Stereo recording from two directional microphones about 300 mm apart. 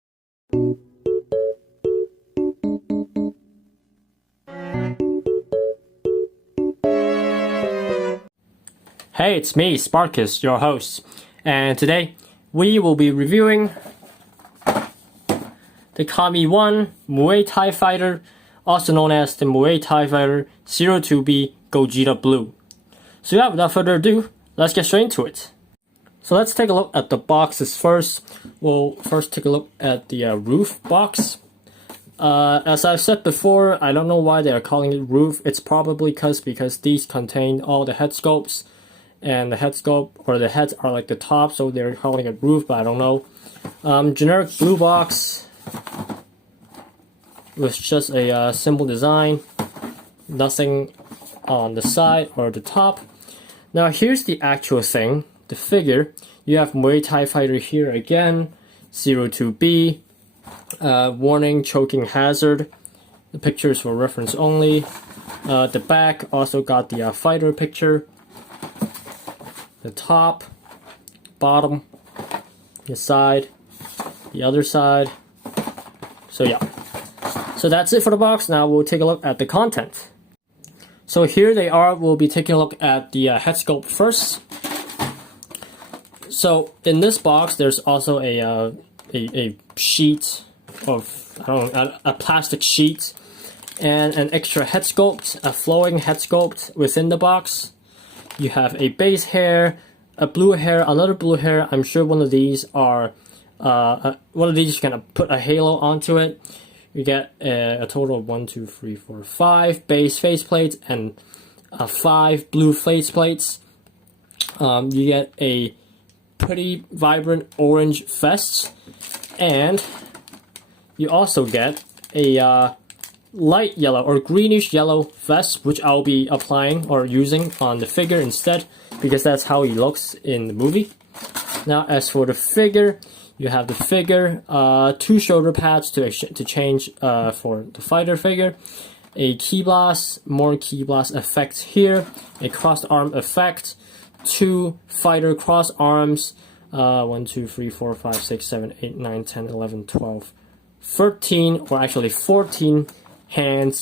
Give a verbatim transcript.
Hey, it's me, Sparkus, your host, and today we will be reviewing the Kami one Muay Thai Fighter, also known as the Muay Thai Fighter zero two B Gogeta Blue. So yeah, without further ado, let's get straight into it. So let's take a look at the boxes first. We'll first take a look at the uh, roof box. Uh, as I've said before, I don't know why they are calling it roof. It's probably because because these contain all the head sculpts. And the head sculpt, or the heads are like the top, so they're calling it roof, but I don't know. Um, generic blue box with just a uh, simple design, nothing on the side or the top. Now here's the actual thing, the figure. You have Muay Thai Fighter here again, zero two B, uh, warning, choking hazard. The pictures for reference only. Uh, the back also got the uh, fighter picture. The top, bottom, the side, the other side. So yeah, so that's it for the box. Now we'll take a look at the content. So here they are. We'll be taking a look at the uh, head sculpt first. So in this box, there's also a uh, a, a sheet of I don't know, a, a plastic sheet and an extra head sculpt, a flowing head sculpt within the box. You have a base hair, a blue hair, another blue hair. I'm sure one of these are, uh, one of these you can put a halo onto it. You get a, a total of one, two, three, four, five base face plates and uh, five blue face plates. Um, you get a pretty vibrant orange vest, and you also get a uh, light yellow or greenish yellow vest, which I'll be applying or using on the figure instead, because that's how he looks in the movie. Now as for the figure, you have the figure, uh, two shoulder pads to, to change uh, for the fighter figure, a ki blast, more ki blast effects here, a crossed arm effect, two fighter cross arms, uh, one, two, three, four, five, six, seven, eight, nine, ten, eleven, twelve, thirteen, or actually fourteen hands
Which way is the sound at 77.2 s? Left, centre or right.
Centre.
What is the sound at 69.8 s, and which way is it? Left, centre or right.
Speech, centre.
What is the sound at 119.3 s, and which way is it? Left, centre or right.
Speech, centre.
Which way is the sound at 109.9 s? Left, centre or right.
Centre.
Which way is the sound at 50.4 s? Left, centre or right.
Centre.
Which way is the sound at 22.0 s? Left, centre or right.
Centre.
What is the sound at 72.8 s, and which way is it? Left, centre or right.
Speech, centre.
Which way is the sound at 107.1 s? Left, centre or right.
Centre.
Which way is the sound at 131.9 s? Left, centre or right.
Centre.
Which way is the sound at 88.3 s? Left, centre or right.
Centre.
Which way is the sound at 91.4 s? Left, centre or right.
Centre.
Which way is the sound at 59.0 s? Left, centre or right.
Centre.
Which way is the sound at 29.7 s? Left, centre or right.
Centre.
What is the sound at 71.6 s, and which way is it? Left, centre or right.
Speech, centre.